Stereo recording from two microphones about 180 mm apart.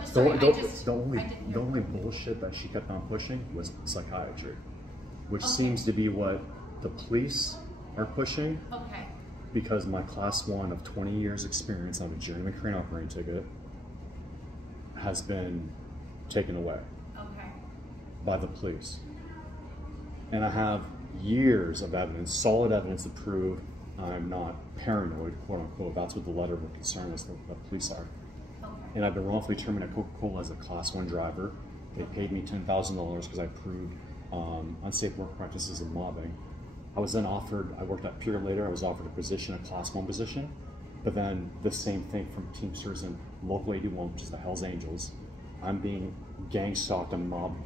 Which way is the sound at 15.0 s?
25° right (ahead or behind).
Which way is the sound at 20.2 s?
25° right (ahead or behind).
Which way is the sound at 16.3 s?
25° right (ahead or behind).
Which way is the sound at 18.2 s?
25° right (ahead or behind).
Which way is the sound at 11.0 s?
30° right (ahead or behind).